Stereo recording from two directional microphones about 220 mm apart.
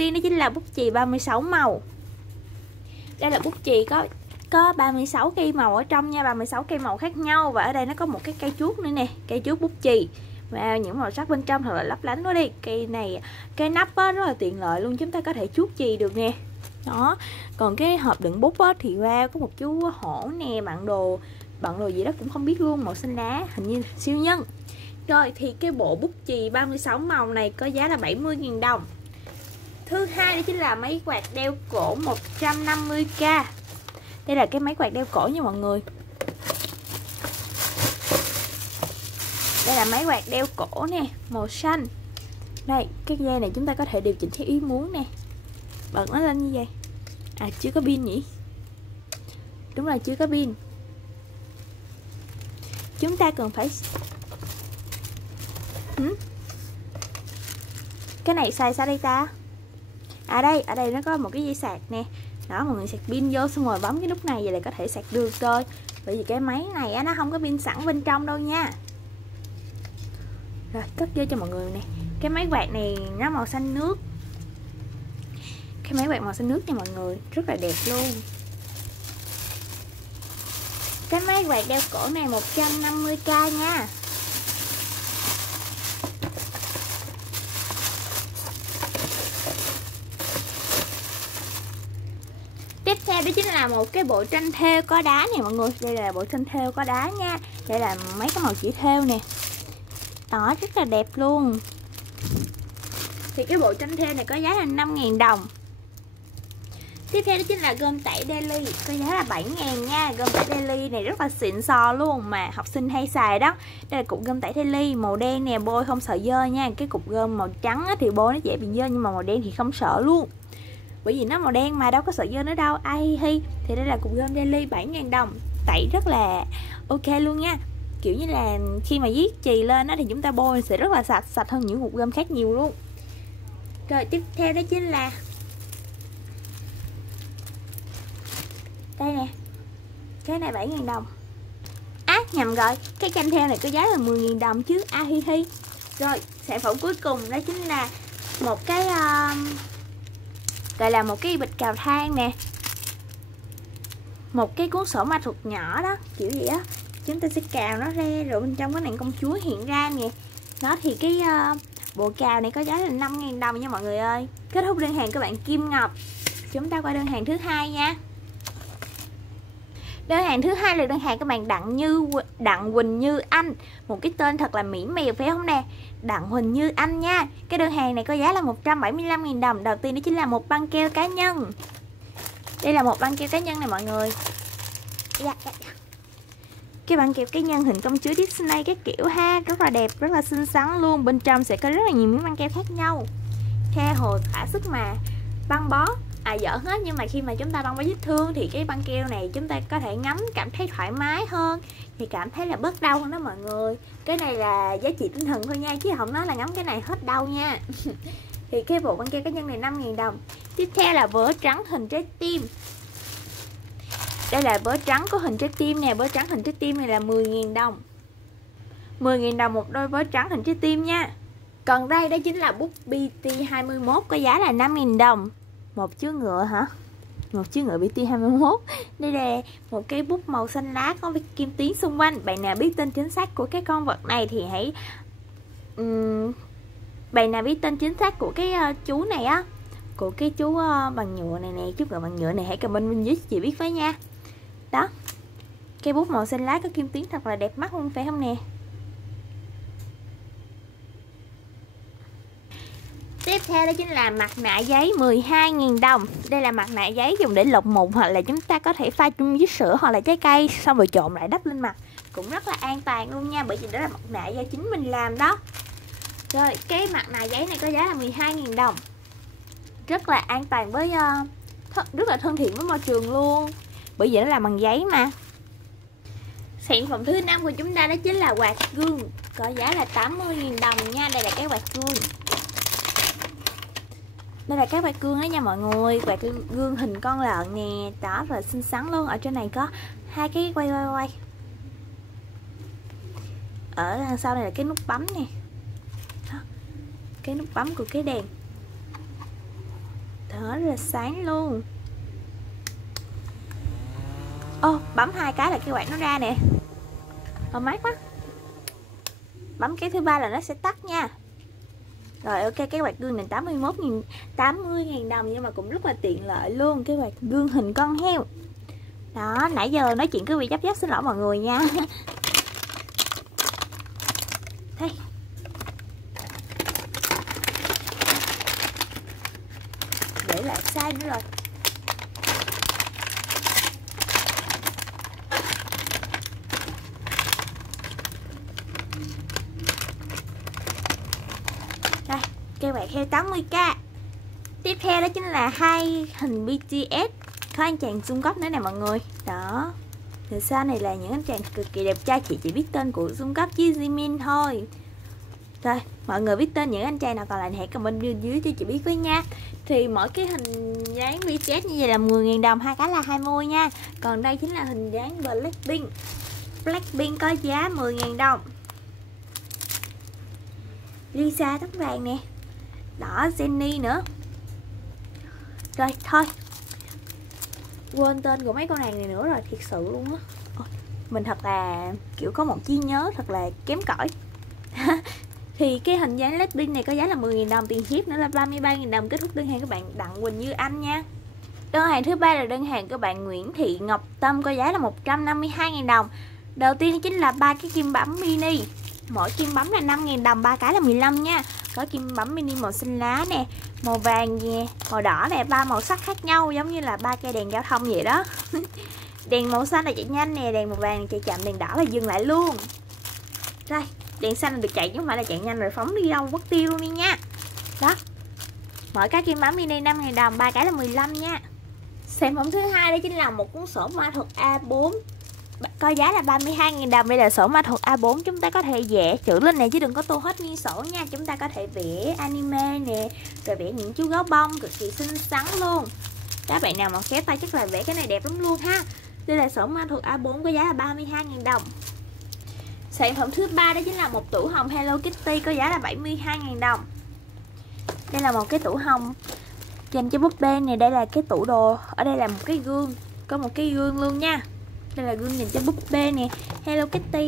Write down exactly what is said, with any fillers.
Đó chính là bút chì ba mươi sáu màu. Đây là bút chì có có ba mươi sáu cây màu ở trong nha, ba mươi sáu cây màu khác nhau. Và ở đây nó có một cái cây chuốt nữa nè, cây chuốt bút chì. Và những màu sắc bên trong thật là lấp lánh quá đi. Cây này, cái nắp á, rất là tiện lợi luôn, chúng ta có thể chuốt chì được nè. Đó, còn cái hộp đựng bút á, thì wow, có một chú hổ nè, bạn đồ bạn đồ gì đó cũng không biết luôn, màu xanh lá, hình như siêu nhân. Rồi thì cái bộ bút chì ba mươi sáu màu này có giá là bảy mươi nghìn đồng. Thứ hai đó chính là máy quạt đeo cổ một trăm năm mươi k. Đây là cái máy quạt đeo cổ nha mọi người. Đây là máy quạt đeo cổ nè, màu xanh. Đây, cái dây này chúng ta có thể điều chỉnh theo ý muốn nè. Bật nó lên như vậy. À, chưa có pin nhỉ? Đúng rồi, chưa có pin. Chúng ta cần phải ừ? Cái này xài sao đây ta? À đây, ở đây nó có một cái dây sạc nè. Đó, mọi người sạc pin vô xong rồi bấm cái nút này vậy là có thể sạc được thôi. Bởi vì cái máy này á, nó không có pin sẵn bên trong đâu nha. Rồi, cất vô cho mọi người nè. Cái máy quạt này nó màu xanh nước. Cái máy quạt màu xanh nước nha mọi người, rất là đẹp luôn. Cái máy quạt đeo cổ này một trăm năm mươi k nha. Tiếp theo đó chính là một cái bộ tranh thêu có đá nè mọi người. Đây là bộ tranh thêu có đá nha. Đây là mấy cái màu chỉ thêu nè. Đó, rất là đẹp luôn. Thì cái bộ tranh thêu này có giá là năm nghìn đồng. Tiếp theo đó chính là gôm tẩy daily, có giá là bảy nghìn nha. Gôm tẩy daily này rất là xịn sò luôn, mà học sinh hay xài đó. Đây là cục gôm tẩy daily màu đen nè, bôi không sợ dơ nha. Cái cục gôm màu trắng á, thì bôi nó dễ bị dơ, nhưng mà màu đen thì không sợ luôn, bởi vì nó màu đen mà đâu có sợ dơ nữa đâu. Ai hi. Thì đây là cục gôm daily bảy nghìn đồng. Tẩy rất là ok luôn nha. Kiểu như là khi mà viết chì lên đó thì chúng ta bôi sẽ rất là sạch, sạch hơn những cục gôm khác nhiều luôn. Rồi tiếp theo đó chính là đây nè. Cái này bảy nghìn đồng. Á, à, nhầm rồi. Cái tranh theo này có giá là mười nghìn đồng chứ. A hi hi. Rồi, sản phẩm cuối cùng đó chính là một cái uh, gọi là một cái bịch cào thang nè. Một cái cuốn sổ ma thuật nhỏ đó, kiểu gì á. Chúng ta sẽ cào nó ra, rồi bên trong cái nàng công chúa hiện ra nè. Đó thì cái uh, bộ cào này có giá là năm nghìn đồng nha mọi người ơi. Kết thúc đơn hàng các bạn Kim Ngọc. Chúng ta qua đơn hàng thứ hai nha. Đơn hàng thứ hai là đơn hàng các bạn Đặng Như Đặng Quỳnh Như Anh, một cái tên thật là mỹ miều phải không nè, Đặng Quỳnh Như Anh nha. Cái đơn hàng này có giá là một trăm bảy mươi lăm nghìn đồng. Đầu tiên đó chính là một băng keo cá nhân. Đây là một băng keo cá nhân này mọi người. Dạ, dạ. Cái băng keo cá nhân hình công chúa Disney cái kiểu ha, rất là đẹp, rất là xinh xắn luôn. Bên trong sẽ có rất là nhiều miếng băng keo khác nhau. Khe hồ thỏa sức mà băng bó. À giỡn hết, nhưng mà khi mà chúng ta băng bó vết thương thì cái băng keo này chúng ta có thể ngắm cảm thấy thoải mái hơn, thì cảm thấy là bớt đau hơn đó mọi người. Cái này là giá trị tinh thần thôi nha, chứ không nói là ngắm cái này hết đau nha. Thì cái bộ băng keo cá nhân này năm nghìn đồng. Tiếp theo là vớ trắng hình trái tim. Đây là vớ trắng có hình trái tim nè. Vớ trắng hình trái tim này là mười nghìn đồng. mười nghìn đồng một đôi vớ trắng hình trái tim nha. Còn đây đó chính là bút bê tê hai mươi mốt, có giá là năm nghìn đồng. Một chú ngựa hả? Một chú ngựa bê tê hai mươi mốt. Đây là một cái bút màu xanh lá có với kim tuyến xung quanh. Bạn nào biết tên chính xác của cái con vật này thì hãy um, bạn nào biết tên chính xác của cái uh, chú này á, của cái chú uh, bằng nhựa này nè, chú ngựa bằng nhựa này, hãy comment bên dưới chị biết với nha. Đó, Cây bút màu xanh lá có kim tuyến thật là đẹp mắt luôn, phải không nè? Tiếp theo đó chính là mặt nạ giấy mười hai nghìn đồng. Đây là mặt nạ giấy dùng để lọc mụn, hoặc là chúng ta có thể pha chung với sữa hoặc là trái cây xong rồi trộn lại đắp lên mặt. Cũng rất là an toàn luôn nha, bởi vì đó là mặt nạ do chính mình làm đó. Rồi, cái mặt nạ giấy này có giá là mười hai nghìn đồng. Rất là an toàn với uh, rất là thân thiện với môi trường luôn, bởi vì nó làm bằng giấy mà. Sản phẩm thứ năm của chúng ta đó chính là quạt gương, có giá là tám mươi nghìn đồng nha. Đây là cái quạt gương. Đây là cái quạt gương đó nha mọi người. Quạt gương hình con lợn nè, đó rồi xinh xắn luôn. Ở trên này có hai cái quay quay quay. Ở đằng sau này là cái nút bấm nè, đó, cái nút bấm của cái đèn. Đó, rất là sáng luôn. Ô, oh, bấm hai cái là cái quạt nó ra nè. Ô, mát quá. Bấm cái thứ ba là nó sẽ tắt nha. Rồi ok, cái quạt gương này tám mươi mốt nghìn, tám mươi nghìn đồng, nhưng mà cũng rất là tiện lợi luôn. Cái quạt gương hình con heo. Đó, nãy giờ nói chuyện cứ bị chấp chấp, xin lỗi mọi người nha. Đây. Để lại sai nữa rồi. Đây, cây quạt heo tám mươi k. Tiếp theo đó chính là hai hình bê tê ét. Có anh chàng Trung Quốc nữa nè mọi người. Đó. Từ sau này là những anh chàng cực kỳ đẹp trai, chị chỉ biết tên của Trung Quốc với Jimin thôi. Rồi, mọi người biết tên những anh chàng nào còn lại hãy comment bên dưới cho chị biết với nha. Thì mỗi cái hình dáng bê tê ét như vậy là mười nghìn đồng, hai cái là hai mươi nha. Còn đây chính là hình dáng Blackpink. Blackpink có giá mười nghìn đồng. Lisa tóc vàng nè. Đó, Jennie nữa. Rồi, thôi. Quên tên của mấy con nàng này nữa rồi, thiệt sự luôn á. Mình thật là kiểu có một trí nhớ thật là kém cỏi. Thì cái hình dáng Blackpink này có giá là mười nghìn đồng, tiền ship nữa là ba mươi ba nghìn đồng. Kết thúc đơn hàng các bạn Đặng Quỳnh Như Anh nha. Đơn hàng thứ ba là đơn hàng của bạn Nguyễn Thị Ngọc Tâm, có giá là một trăm năm mươi hai nghìn đồng. Đầu tiên chính là ba cái kim bấm mini. Mỗi kim bấm là năm nghìn đồng, ba cái là mười lăm nha. Có kim bấm mini màu xanh lá nè, màu vàng nè, màu đỏ nè, ba màu sắc khác nhau giống như là ba cây đèn giao thông vậy đó. Đèn màu xanh là chạy nhanh nè, đèn màu vàng là chạy chậm, đèn đỏ là dừng lại luôn. Đây, đèn xanh là được chạy chứ không phải là chạy nhanh rồi phóng đi đâu mất tiêu luôn đi nha. Đó. Mỗi cái kim bấm mini năm nghìn đồng, ba cái là mười lăm nha. Sản phẩm thứ hai đó chính là một cuốn sổ ma thuật A bốn. Có giá là ba mươi hai nghìn đồng. Đây là sổ ma thuật A bốn, chúng ta có thể vẽ chữ lên này chứ đừng có tô hết nguyên sổ nha. Chúng ta có thể vẽ anime nè, rồi vẽ những chú gấu bông cực kỳ xinh xắn luôn. Các bạn nào mà khéo tay chắc là vẽ cái này đẹp lắm luôn ha. Đây là sổ ma thuật A bốn có giá là ba mươi hai nghìn đồng. Sản phẩm thứ ba đó chính là một tủ hồng Hello Kitty, có giá là bảy mươi hai nghìn đồng. Đây là một cái tủ hồng dành cho búp bê này. Đây là cái tủ đồ. Ở đây là một cái gương, có một cái gương luôn nha. Đây là gương dành cho búp bê nè, Hello Kitty.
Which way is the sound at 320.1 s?
5° left (ahead or behind).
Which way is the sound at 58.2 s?
10° left (ahead or behind).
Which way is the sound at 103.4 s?
55° left (ahead or behind).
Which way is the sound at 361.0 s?
40° left (ahead or behind).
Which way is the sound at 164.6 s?
10° left (ahead or behind).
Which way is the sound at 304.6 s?
Centre (ahead or behind).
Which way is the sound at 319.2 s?
Centre (ahead or behind).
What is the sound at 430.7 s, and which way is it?
Speech, 5° left (ahead or behind).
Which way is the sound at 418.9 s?
55° left (ahead or behind).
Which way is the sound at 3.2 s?
25° left (ahead or behind).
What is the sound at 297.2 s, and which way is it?
Speech, centre (ahead or behind).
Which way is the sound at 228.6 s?
20° left (ahead or behind).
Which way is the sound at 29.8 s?
10° left (ahead or behind).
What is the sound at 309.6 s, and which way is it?
Speech, centre (ahead or behind).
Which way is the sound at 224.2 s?
30° left (ahead or behind).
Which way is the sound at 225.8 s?
20° left (ahead or behind).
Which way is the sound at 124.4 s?
35° left (ahead or behind).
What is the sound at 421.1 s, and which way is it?
A woman's voice, 15° left (ahead or behind).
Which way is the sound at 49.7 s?
15° left (ahead or behind).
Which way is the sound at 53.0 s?
25° left (ahead or behind).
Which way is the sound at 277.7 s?
45° left (ahead or behind).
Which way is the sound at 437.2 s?
50° left (ahead or behind).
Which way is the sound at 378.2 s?
55° left (ahead or behind).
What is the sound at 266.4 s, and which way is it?
Speech, 40° left (ahead or behind).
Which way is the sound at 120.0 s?
30° left (ahead or behind).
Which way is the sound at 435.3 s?
5° left (ahead or behind).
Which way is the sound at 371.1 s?
Centre (ahead or behind).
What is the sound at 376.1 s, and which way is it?
Speech, centre (ahead or behind).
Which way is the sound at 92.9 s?
5° left (ahead or behind).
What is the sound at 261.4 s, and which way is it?
Speech, 10° left (ahead or behind).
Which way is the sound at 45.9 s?
35° left (ahead or behind).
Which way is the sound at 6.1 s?
10° left (ahead or behind).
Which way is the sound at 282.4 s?
25° left (ahead or behind).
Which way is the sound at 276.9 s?
25° left (ahead or behind).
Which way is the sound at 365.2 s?
15° left (ahead or behind).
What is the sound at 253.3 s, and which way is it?
Speech, 40° left (ahead or behind).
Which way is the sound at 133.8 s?
40° left (ahead or behind).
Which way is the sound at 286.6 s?
5° left (ahead or behind).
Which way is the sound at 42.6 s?
10° left (ahead or behind).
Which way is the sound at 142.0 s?
Centre (ahead or behind).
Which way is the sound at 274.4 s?
30° left (ahead or behind).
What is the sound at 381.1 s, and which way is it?
A woman's voice, 10° left (ahead or behind).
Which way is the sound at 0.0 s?
Centre (ahead or behind).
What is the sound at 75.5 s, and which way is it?
A woman's voice, centre (ahead or behind).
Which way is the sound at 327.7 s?
5° left (ahead or behind).